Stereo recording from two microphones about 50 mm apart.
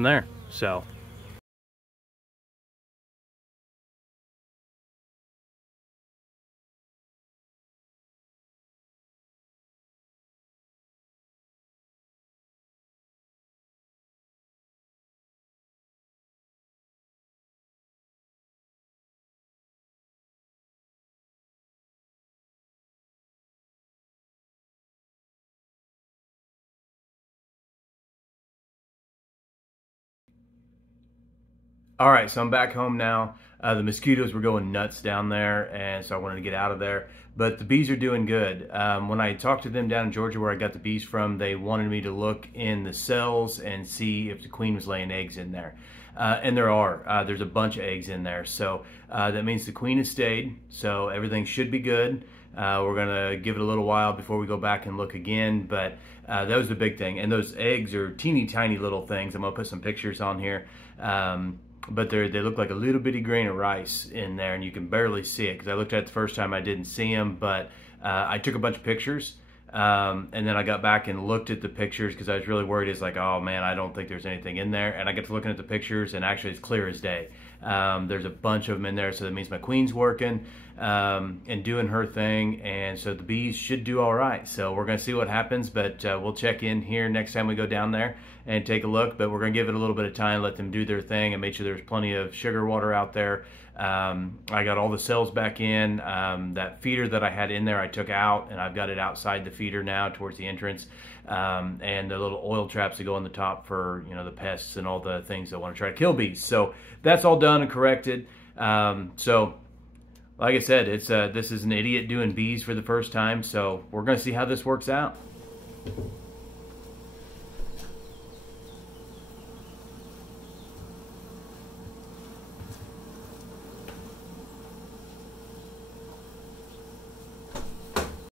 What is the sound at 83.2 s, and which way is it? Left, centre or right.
Speech, left.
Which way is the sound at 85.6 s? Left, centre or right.
Left.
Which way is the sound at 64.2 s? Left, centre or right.
Left.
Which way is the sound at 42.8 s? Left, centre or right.
Left.